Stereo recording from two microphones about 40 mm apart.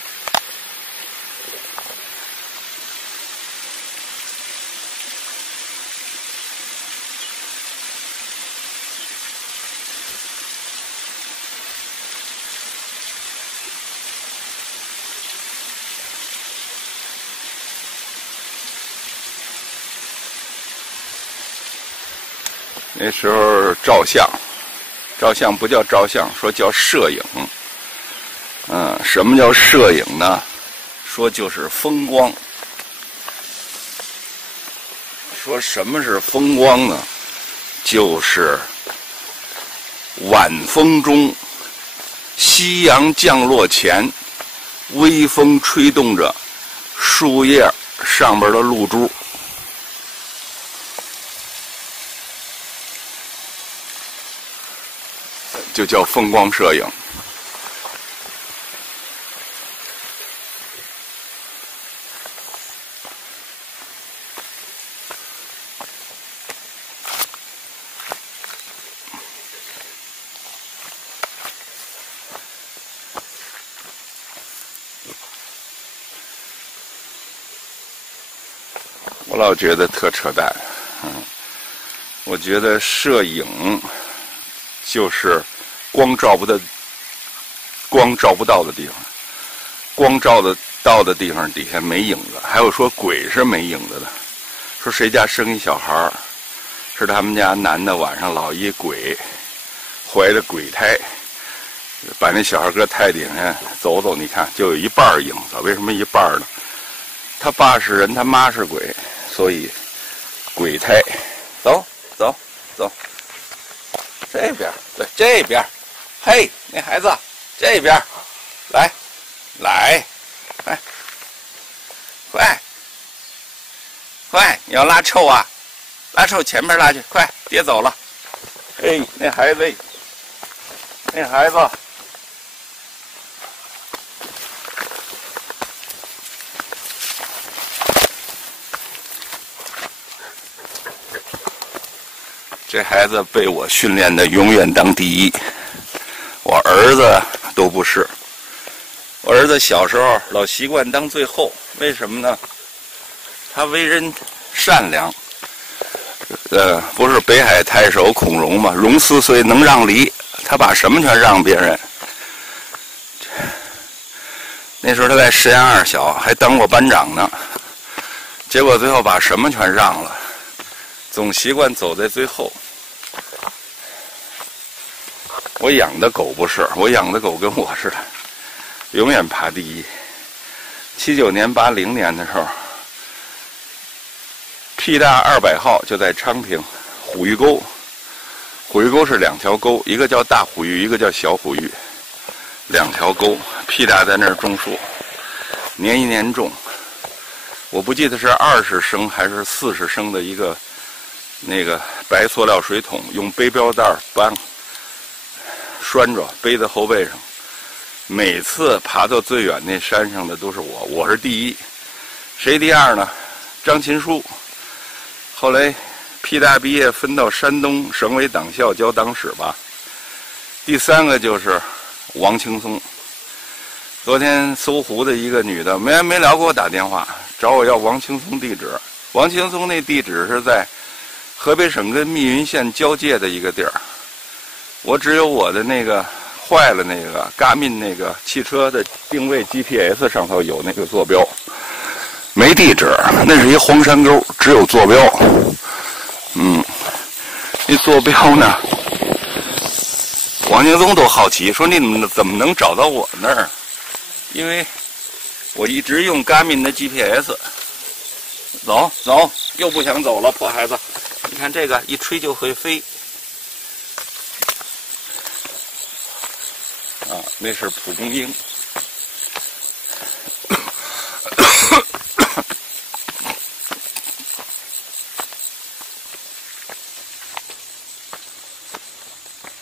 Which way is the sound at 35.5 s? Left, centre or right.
Centre.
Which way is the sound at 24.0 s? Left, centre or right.
Centre.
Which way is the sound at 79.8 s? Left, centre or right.
Centre.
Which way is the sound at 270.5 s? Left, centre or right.
Centre.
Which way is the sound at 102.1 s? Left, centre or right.
Centre.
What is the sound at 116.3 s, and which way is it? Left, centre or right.
Speech, centre.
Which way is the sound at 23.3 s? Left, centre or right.
Right.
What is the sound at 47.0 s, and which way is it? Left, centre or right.
Speech, centre.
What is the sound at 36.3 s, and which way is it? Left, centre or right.
Speech, centre.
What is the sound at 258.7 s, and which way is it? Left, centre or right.
Speech, centre.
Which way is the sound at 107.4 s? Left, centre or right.
Centre.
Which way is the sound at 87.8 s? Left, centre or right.
Centre.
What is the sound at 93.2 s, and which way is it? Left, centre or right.
Speech, centre.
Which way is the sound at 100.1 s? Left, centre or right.
Centre.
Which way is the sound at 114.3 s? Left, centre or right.
Centre.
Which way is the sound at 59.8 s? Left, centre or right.
Left.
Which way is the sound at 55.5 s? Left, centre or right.
Centre.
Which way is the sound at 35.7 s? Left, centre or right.
Right.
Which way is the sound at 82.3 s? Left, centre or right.
Centre.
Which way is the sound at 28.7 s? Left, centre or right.
Centre.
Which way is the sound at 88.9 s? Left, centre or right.
Left.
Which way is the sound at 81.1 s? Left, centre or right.
Left.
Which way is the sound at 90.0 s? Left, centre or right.
Centre.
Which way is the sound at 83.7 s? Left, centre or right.
Centre.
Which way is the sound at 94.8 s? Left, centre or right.
Centre.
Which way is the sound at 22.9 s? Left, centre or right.
Right.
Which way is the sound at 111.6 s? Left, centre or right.
Centre.